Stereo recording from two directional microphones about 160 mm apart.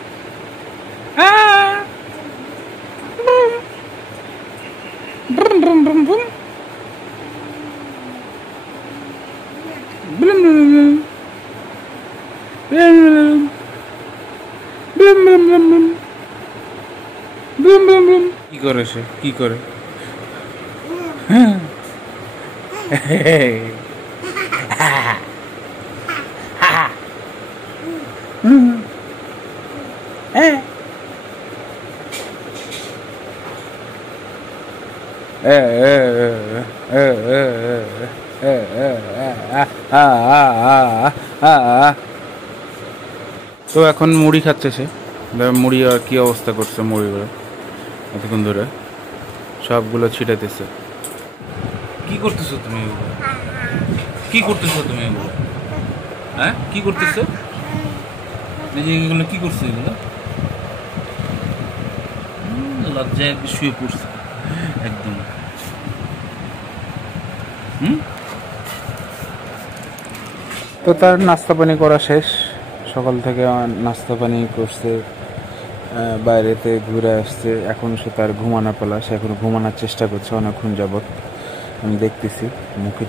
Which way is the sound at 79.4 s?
10° right (ahead or behind).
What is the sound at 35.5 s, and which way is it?
Speech, 10° left (ahead or behind).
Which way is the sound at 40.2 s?
35° left (ahead or behind).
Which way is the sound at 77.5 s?
10° left (ahead or behind).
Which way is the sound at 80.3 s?
5° left (ahead or behind).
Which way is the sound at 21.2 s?
5° left (ahead or behind).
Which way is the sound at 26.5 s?
10° left (ahead or behind).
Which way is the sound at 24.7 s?
5° left (ahead or behind).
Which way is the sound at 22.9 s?
10° left (ahead or behind).